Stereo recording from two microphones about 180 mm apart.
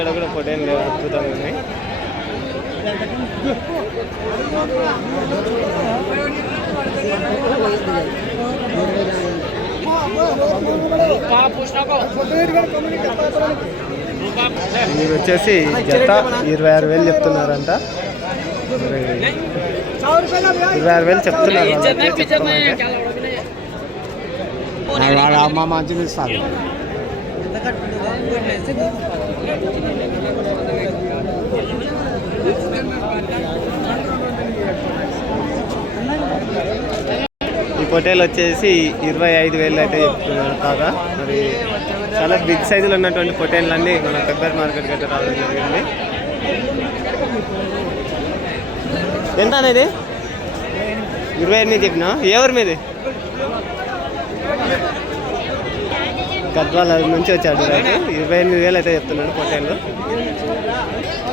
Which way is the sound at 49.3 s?
20° left (ahead or behind).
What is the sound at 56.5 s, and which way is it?
Speech, 10° left (ahead or behind).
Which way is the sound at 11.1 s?
60° right (ahead or behind).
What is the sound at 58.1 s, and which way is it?
Speech, 10° left (ahead or behind).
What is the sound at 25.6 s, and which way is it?
A man's voice, 25° right (ahead or behind).